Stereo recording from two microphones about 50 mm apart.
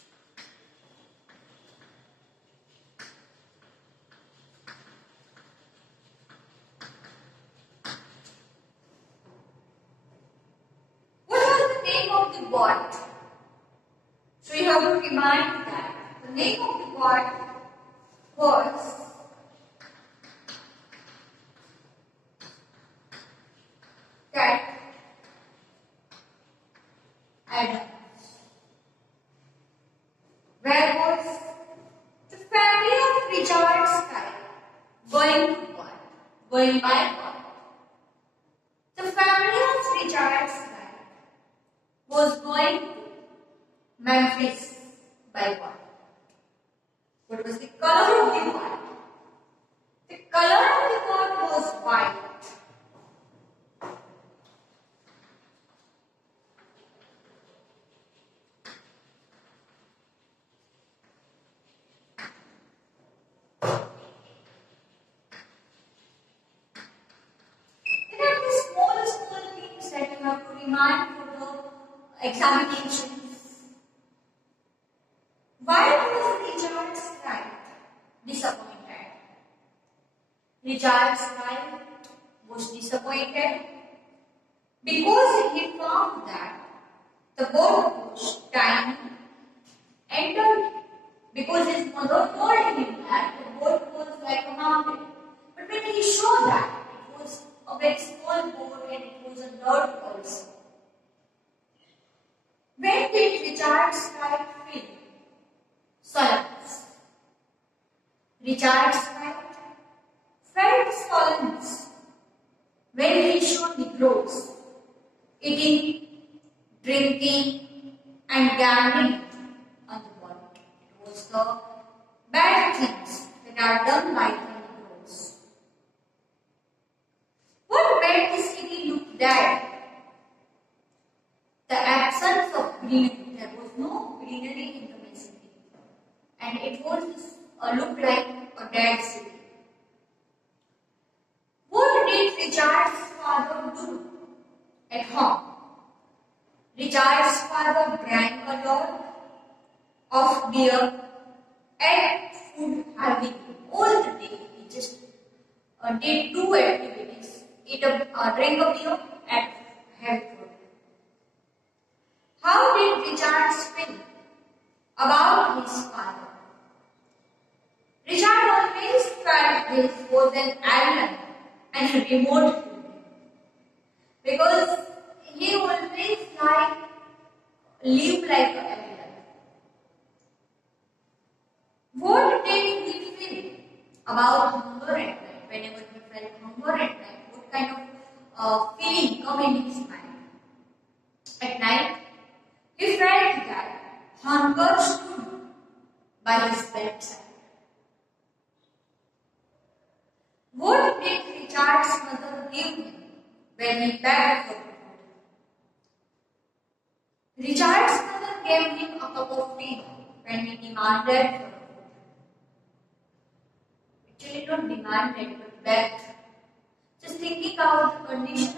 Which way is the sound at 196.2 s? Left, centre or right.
Centre.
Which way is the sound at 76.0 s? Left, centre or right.
Centre.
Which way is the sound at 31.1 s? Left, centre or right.
Centre.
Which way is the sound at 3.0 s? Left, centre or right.
Centre.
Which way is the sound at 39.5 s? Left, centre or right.
Left.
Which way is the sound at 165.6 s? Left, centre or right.
Centre.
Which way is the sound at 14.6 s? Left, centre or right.
Left.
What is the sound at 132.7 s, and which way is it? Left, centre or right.
A woman's voice, centre.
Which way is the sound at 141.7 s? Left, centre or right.
Centre.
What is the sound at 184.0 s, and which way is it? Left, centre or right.
A woman's voice, centre.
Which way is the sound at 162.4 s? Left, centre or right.
Centre.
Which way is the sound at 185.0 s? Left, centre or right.
Centre.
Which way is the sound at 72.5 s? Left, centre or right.
Centre.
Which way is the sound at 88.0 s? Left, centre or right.
Centre.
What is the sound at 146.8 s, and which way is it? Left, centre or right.
A woman's voice, centre.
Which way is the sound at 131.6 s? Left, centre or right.
Centre.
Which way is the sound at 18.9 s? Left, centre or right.
Centre.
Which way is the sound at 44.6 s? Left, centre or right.
Centre.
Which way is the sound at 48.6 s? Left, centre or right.
Centre.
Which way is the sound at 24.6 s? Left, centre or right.
Centre.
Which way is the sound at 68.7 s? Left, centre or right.
Centre.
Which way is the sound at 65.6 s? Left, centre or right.
Centre.